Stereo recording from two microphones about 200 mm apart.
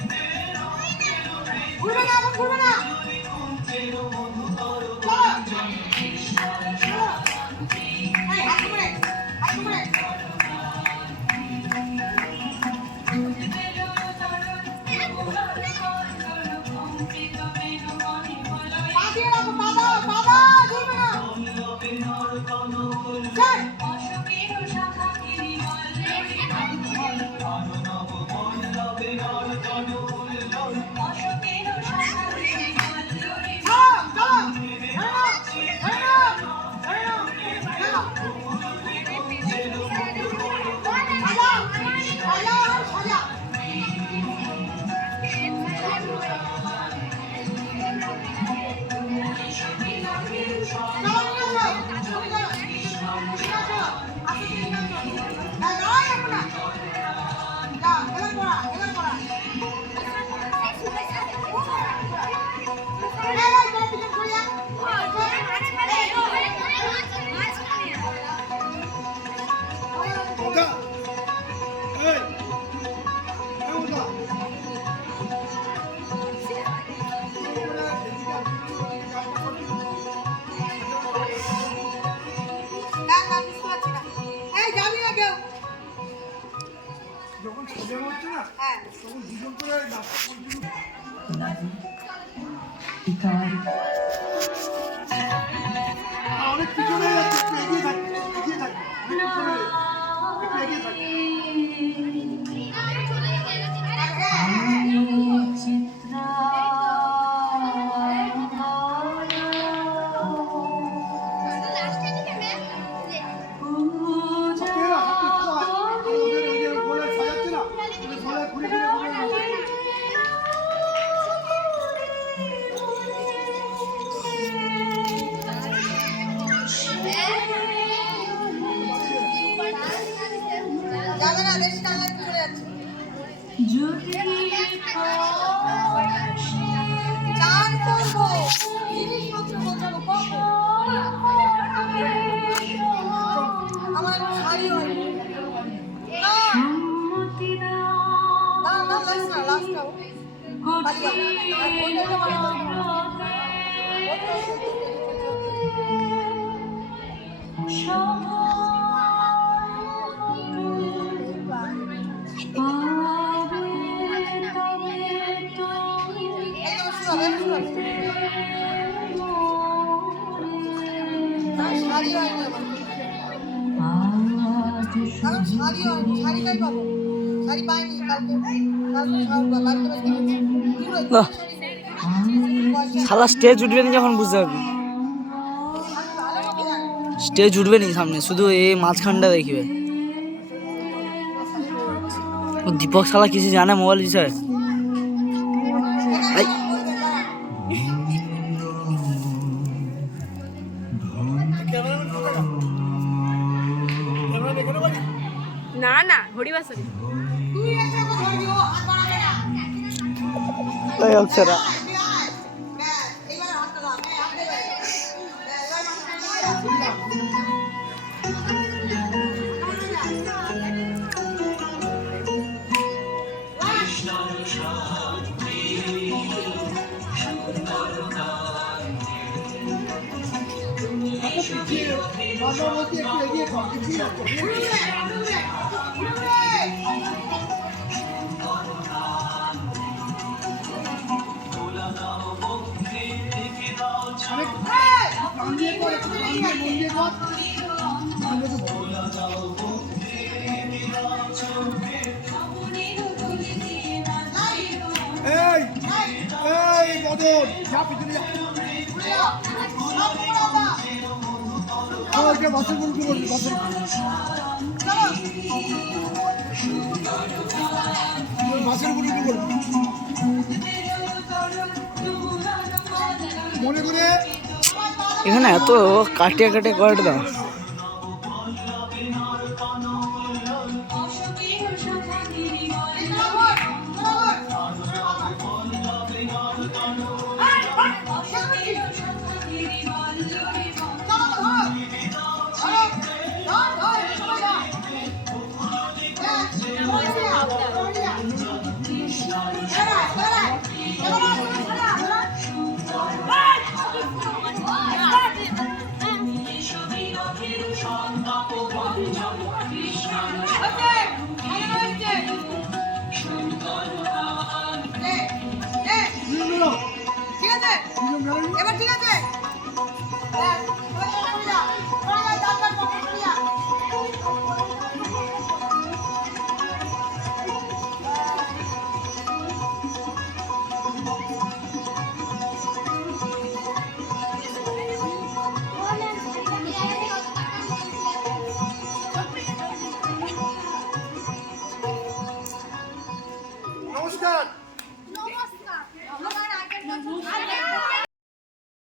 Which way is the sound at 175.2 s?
15° left (ahead or behind).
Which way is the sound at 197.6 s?
25° left (ahead or behind).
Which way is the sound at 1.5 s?
20° left (ahead or behind).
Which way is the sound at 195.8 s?
20° left (ahead or behind).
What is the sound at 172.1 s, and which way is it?
Speech, 15° left (ahead or behind).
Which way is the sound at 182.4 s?
15° left (ahead or behind).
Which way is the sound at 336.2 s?
20° left (ahead or behind).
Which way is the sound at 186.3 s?
15° left (ahead or behind).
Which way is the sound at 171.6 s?
15° left (ahead or behind).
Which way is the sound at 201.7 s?
25° left (ahead or behind).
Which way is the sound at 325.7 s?
15° left (ahead or behind).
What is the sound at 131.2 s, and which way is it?
Music, 20° left (ahead or behind).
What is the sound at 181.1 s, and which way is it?
A man's voice, 10° right (ahead or behind).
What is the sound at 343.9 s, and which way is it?
Music, 10° right (ahead or behind).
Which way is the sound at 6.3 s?
20° left (ahead or behind).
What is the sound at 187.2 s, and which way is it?
Speech, centre (ahead or behind).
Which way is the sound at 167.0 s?
20° left (ahead or behind).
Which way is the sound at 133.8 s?
20° left (ahead or behind).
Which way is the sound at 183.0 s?
5° right (ahead or behind).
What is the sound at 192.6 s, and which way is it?
Speech, 5° left (ahead or behind).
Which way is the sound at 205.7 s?
15° left (ahead or behind).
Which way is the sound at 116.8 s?
15° left (ahead or behind).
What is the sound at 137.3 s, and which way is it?
Children playing, 20° left (ahead or behind).